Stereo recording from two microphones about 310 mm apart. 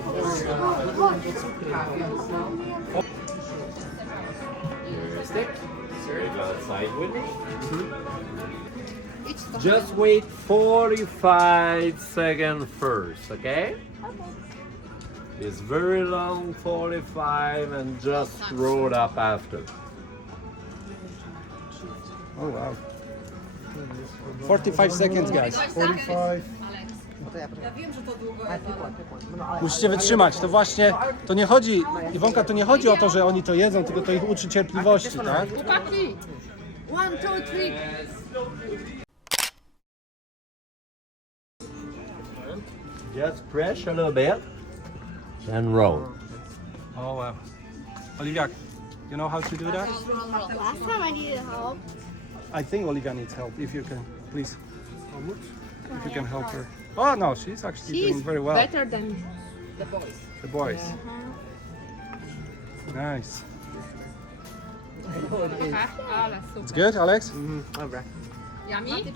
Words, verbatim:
Stick. Side with me. Just wait forty-five seconds first, okay? It's very long, forty-five, and just roll it up after. Oh wow. forty-five seconds, guys. forty-five. Musicie wytrzymać, to właśnie, to nie chodzi, Iwonka, to nie chodzi o to, że oni to jedzą, tylko to ich uczy cierpliwości, tak? Chłopaki! One, two, three! Just press a little bit and roll. Oh wow. Olivia, you know how to do that? Last time I needed help. I think Olivia needs help, if you can, please. If you can help her. Oh no, she's actually she's doing very well. Better than the boys. The boys. Uh-huh. Nice. It's good, Alex? Mm-hmm. All right. Yummy?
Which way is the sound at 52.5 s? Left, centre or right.
Centre.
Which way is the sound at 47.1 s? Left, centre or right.
Centre.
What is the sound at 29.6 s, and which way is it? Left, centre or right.
A man's voice, centre.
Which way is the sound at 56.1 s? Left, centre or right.
Centre.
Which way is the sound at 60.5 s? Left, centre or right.
Centre.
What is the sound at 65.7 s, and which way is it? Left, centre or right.
Speech, left.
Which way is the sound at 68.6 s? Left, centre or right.
Left.